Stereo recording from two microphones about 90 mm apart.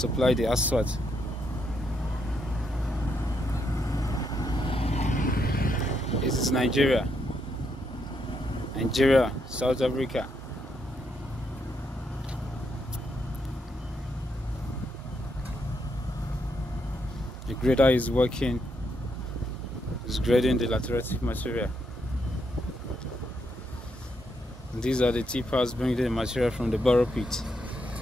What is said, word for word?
supply the aswad. This is Nigeria, Nigeria, South Africa. The grader is working, is grading the lateritic material. And these are the tippers bringing the material from the borrow pit.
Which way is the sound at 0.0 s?
Centre (ahead or behind).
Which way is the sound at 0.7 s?
15° right (ahead or behind).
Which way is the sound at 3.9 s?
40° left (ahead or behind).